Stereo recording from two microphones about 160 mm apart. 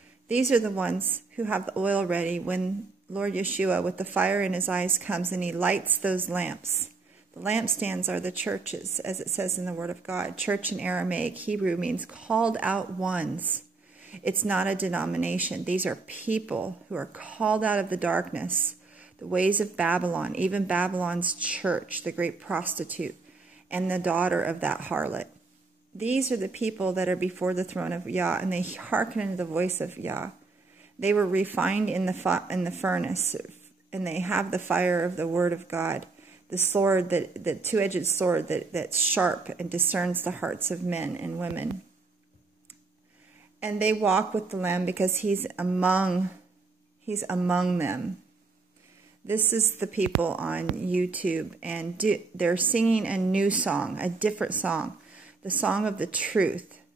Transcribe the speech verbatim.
These are the ones who have the oil ready when Lord Yeshua, with the fire in his eyes, comes and he lights those lamps. The lampstands are the churches, as it says in the Word of God. Church in Aramaic, Hebrew, means called out ones. It's not a denomination. These are people who are called out of the darkness, the ways of Babylon, even Babylon's church, the great prostitute, and the daughter of that harlot. These are the people that are before the throne of Yah, and they hearken unto the voice of Yah. They were refined in the in the furnace, and they have the fire of the Word of God, the sword, that the two-edged sword that, that's sharp and discerns the hearts of men and women. And they walk with the Lamb because he's among, he's among them. This is the people on YouTube, and do, they're singing a new song, a different song, the song of the truth.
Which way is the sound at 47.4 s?
5° right (ahead or behind).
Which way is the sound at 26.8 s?
5° right (ahead or behind).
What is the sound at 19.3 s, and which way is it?
Speech, 10° right (ahead or behind).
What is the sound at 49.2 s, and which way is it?
Speech, 15° right (ahead or behind).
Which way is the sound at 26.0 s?
40° left (ahead or behind).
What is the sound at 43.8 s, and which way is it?
Speech, 10° right (ahead or behind).